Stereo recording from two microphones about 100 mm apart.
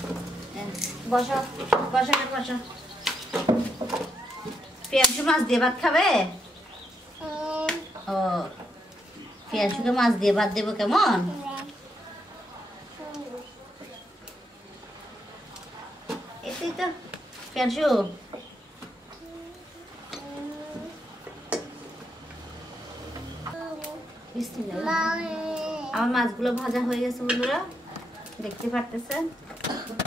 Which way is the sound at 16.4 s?
Centre (ahead or behind).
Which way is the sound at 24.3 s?
Centre (ahead or behind).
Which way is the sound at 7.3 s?
10° right (ahead or behind).